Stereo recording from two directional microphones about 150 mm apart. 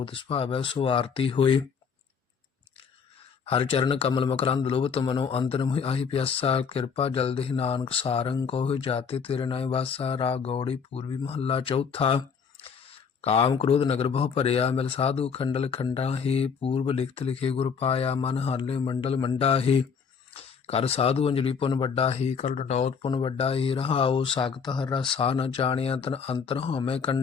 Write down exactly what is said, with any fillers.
ਸੁਭਾਵੈ ਸੋ ਆਰਤੀ ਹੋਏ। ਹਰਿ ਚਰਨ ਕਮਲ ਮਕਰੰਦ ਲੋਭਤ ਮਨੋ ਅੰਤਰ ਮੋਹਿ ਆਹੀ ਪਿਆਸਾ। ਕਿਰਪਾ ਜਲ ਦੇਹਿ ਨਾਨਕ ਸਾਰੰਗ ਕੋਹਿ ਜਾਤੇ ਤੇਰੇ ਨਾਇ ਵਾਸਾ। ਰਾਗ ਗੌੜੀ ਪੂਰਬੀ ਮਹੱਲਾ ਚੌਥਾ। ਕਾਮ ਕ੍ਰੋਧ ਨਗਰ ਬਹੁ ਭਰਿਆ ਮਿਲ ਸਾਧੂ ਖੰਡਲ ਖੰਡਾ ਹੀ। ਪੂਰਬ ਲਿਖਤ ਲਿਖੇ ਗੁਰ ਪਾਇਆ ਮਨ ਹਾਲੇ ਮੰਡਲ ਮੰਡਾ ਹੀ। ਕਰ ਸਾਧੂ ਅੰਜਲੀ ਪੁਨ ਵੱਡਾ ਹੀ ਕਲ ਡਟੌਤ ਪੁਨ ਵੱਡਾ ਹੀ। ਰਹਾਉ ਸਾਖਤ ਹਰ ਰਸ ਸਾ ਨ ਜਾਣਿਆ ਤਨ ਅੰਤਰ ਹਉਮੈ ਕੰਡਾ।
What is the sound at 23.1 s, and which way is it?
Speech, 30° left (ahead or behind).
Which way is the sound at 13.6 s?
40° left (ahead or behind).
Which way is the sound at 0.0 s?
35° left (ahead or behind).